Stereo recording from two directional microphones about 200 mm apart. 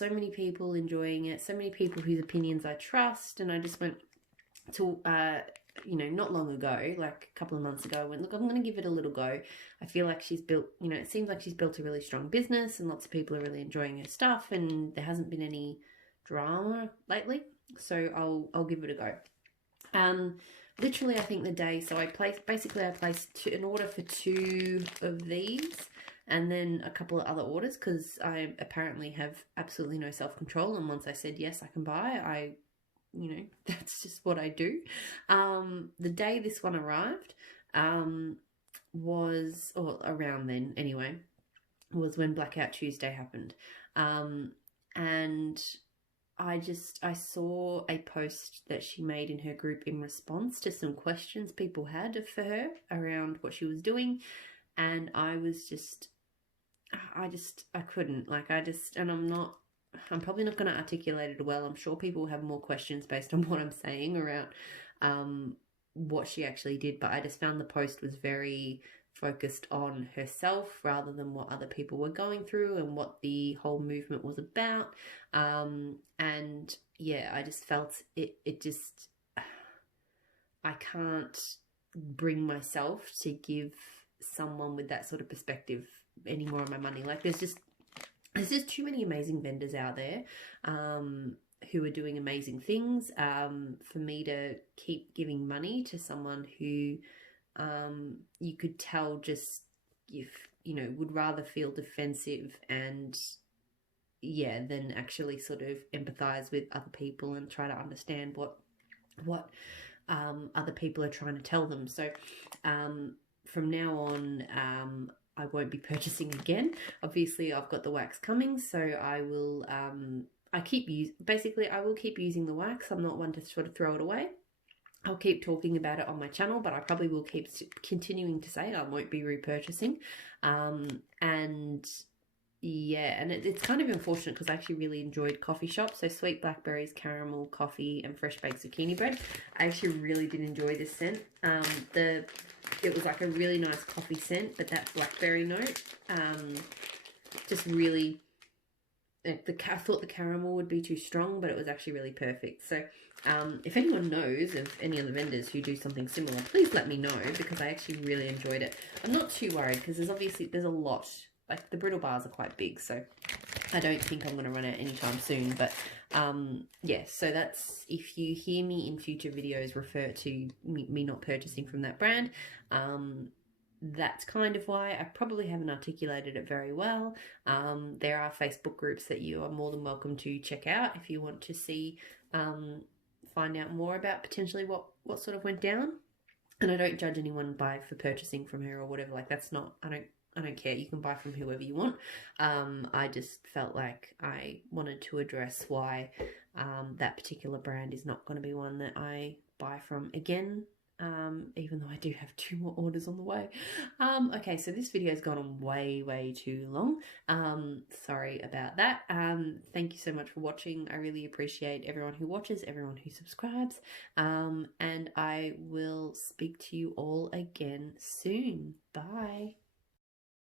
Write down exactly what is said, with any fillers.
so many people enjoying it, so many people whose opinions I trust. And I just went to, uh, you know, not long ago, like a couple of months ago, I went, look, I'm going to give it a little go. I feel like she's built, you know, it seems like she's built a really strong business and lots of people are really enjoying her stuff, and there hasn't been any drama lately. So I'll, I'll give it a go. Um, literally, I think the day, so I placed, basically I placed two, an order for two of these and then a couple of other orders, because I apparently have absolutely no self-control. And once I said, yes, I can buy, I, you know, that's just what I do. Um, the day this one arrived, um, was, or around then anyway, was when Blackout Tuesday happened. Um, and I just, I saw a post that she made in her group in response to some questions people had for her around what she was doing. And I was just, I just, I couldn't, like, I just, and I'm not, I'm probably not going to articulate it well. I'm sure people have more questions based on what I'm saying around um, what she actually did. But I just found the post was very focused on herself rather than what other people were going through and what the whole movement was about. Um, and yeah, I just felt it, it just, I can't bring myself to give someone with that sort of perspective any more of my money. Like there's just, there's just too many amazing vendors out there, um, who are doing amazing things, um, for me to keep giving money to someone who, um, you could tell just, if, you know, would rather feel defensive and, yeah, than actually sort of empathize with other people and try to understand what, what, um, other people are trying to tell them. So, um, from now on, um, I won't be purchasing again. Obviously, I've got the wax coming, so I will, um, I keep use basically, I will keep using the wax. I'm not one to sort of throw it away. I'll keep talking about it on my channel, but I probably will keep continuing to say I won't be repurchasing. Um, and yeah, and it, it's kind of unfortunate because I actually really enjoyed Coffee Shop. So Sweet Blackberries, Caramel Coffee, and Fresh Baked Zucchini Bread. I actually really did enjoy this scent. Um, the It was like a really nice coffee scent, but that blackberry note, um, just really, the I thought the caramel would be too strong, but it was actually really perfect. So um, if anyone knows of any other vendors who do something similar, please let me know, because I actually really enjoyed it. I'm not too worried because there's obviously, there's a lot, like the brittle bars are quite big, so I don't think I'm going to run out anytime soon. But um, yeah, so that's, if you hear me in future videos refer to me, me not purchasing from that brand, um, that's kind of why. I probably haven't articulated it very well. Um, there are Facebook groups that you are more than welcome to check out if you want to see, um, find out more about potentially what, what sort of went down. And I don't judge anyone by for purchasing from her or whatever. Like that's not, I don't, I don't care. You can buy from whoever you want. Um, I just felt like I wanted to address why um, that particular brand is not going to be one that I buy from again. Um, even though I do have two more orders on the way. Um, okay, so this video has gone on way, way too long. Um, sorry about that. Um, thank you so much for watching. I really appreciate everyone who watches, everyone who subscribes. Um, and I will speak to you all again soon. Bye.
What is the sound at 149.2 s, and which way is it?
Speech, 40° right (ahead or behind).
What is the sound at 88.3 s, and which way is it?
Speech, 40° right (ahead or behind).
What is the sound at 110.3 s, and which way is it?
Speech, 40° right (ahead or behind).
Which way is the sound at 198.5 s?
35° right (ahead or behind).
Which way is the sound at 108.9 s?
40° right (ahead or behind).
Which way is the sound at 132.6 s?
40° right (ahead or behind).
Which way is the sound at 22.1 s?
40° right (ahead or behind).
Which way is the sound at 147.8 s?
40° right (ahead or behind).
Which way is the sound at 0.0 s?
40° right (ahead or behind).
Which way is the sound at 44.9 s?
40° right (ahead or behind).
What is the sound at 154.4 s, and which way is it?
Speech, 40° right (ahead or behind).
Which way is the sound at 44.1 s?
40° right (ahead or behind).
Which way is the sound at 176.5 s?
40° right (ahead or behind).